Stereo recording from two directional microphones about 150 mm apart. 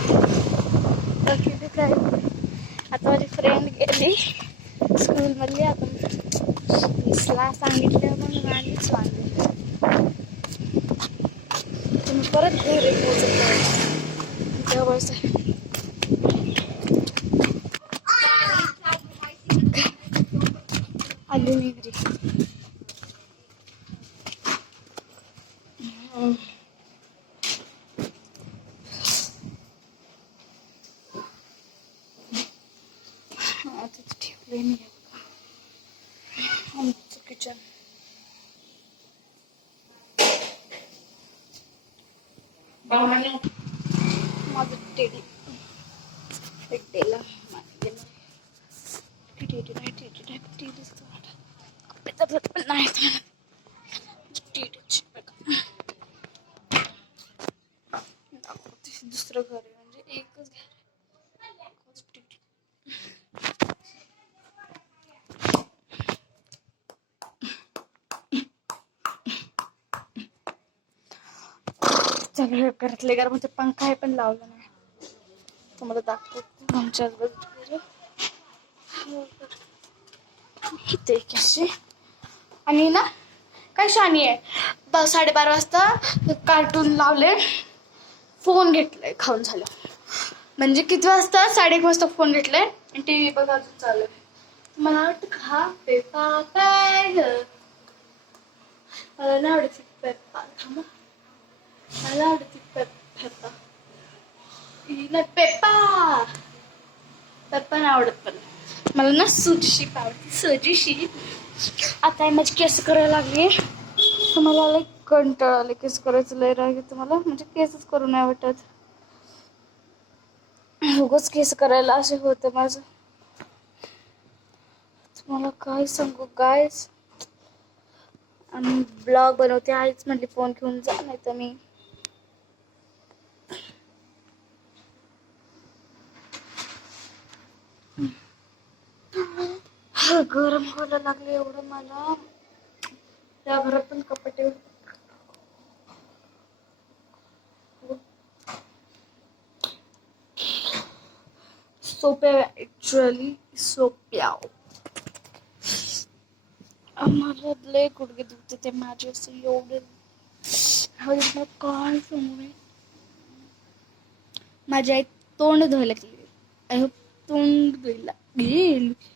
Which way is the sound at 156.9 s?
15° left (ahead or behind).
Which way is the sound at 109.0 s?
5° left (ahead or behind).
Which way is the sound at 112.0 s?
10° right (ahead or behind).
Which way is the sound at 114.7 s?
Centre (ahead or behind).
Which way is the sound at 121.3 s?
20° left (ahead or behind).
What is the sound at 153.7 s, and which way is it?
Speech, 10° left (ahead or behind).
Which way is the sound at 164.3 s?
15° left (ahead or behind).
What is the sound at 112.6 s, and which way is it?
A woman's voice, 10° right (ahead or behind).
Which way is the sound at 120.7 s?
5° right (ahead or behind).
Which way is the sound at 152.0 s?
10° left (ahead or behind).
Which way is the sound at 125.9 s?
Centre (ahead or behind).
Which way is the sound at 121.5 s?
Centre (ahead or behind).